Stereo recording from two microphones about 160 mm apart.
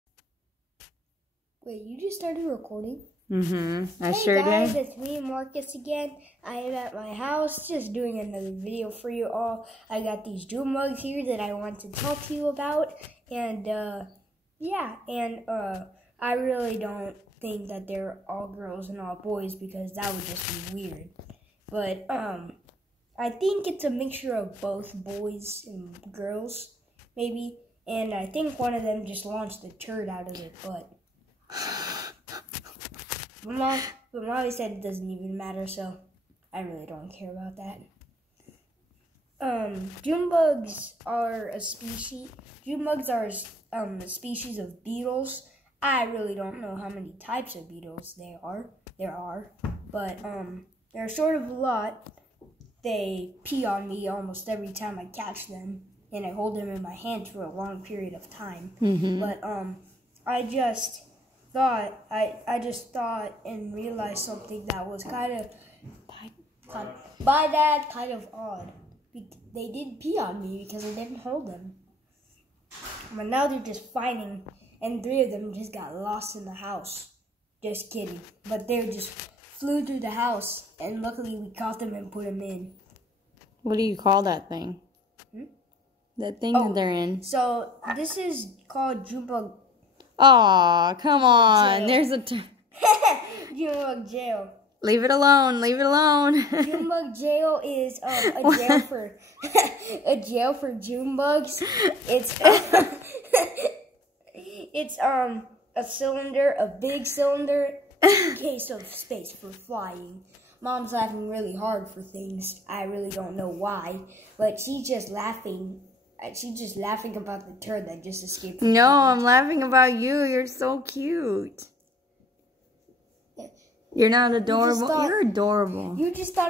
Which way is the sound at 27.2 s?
Centre (ahead or behind).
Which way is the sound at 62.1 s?
Centre (ahead or behind).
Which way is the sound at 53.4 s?
10° right (ahead or behind).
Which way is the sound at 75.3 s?
15° right (ahead or behind).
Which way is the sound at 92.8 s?
Centre (ahead or behind).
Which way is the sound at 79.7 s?
15° right (ahead or behind).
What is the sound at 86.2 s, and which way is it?
Speech, 30° right (ahead or behind).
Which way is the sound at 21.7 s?
5° right (ahead or behind).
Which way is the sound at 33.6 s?
25° right (ahead or behind).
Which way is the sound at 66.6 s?
15° right (ahead or behind).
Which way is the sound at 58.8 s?
30° right (ahead or behind).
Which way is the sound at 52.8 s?
Centre (ahead or behind).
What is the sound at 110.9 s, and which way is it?
A woman's voice, 15° right (ahead or behind).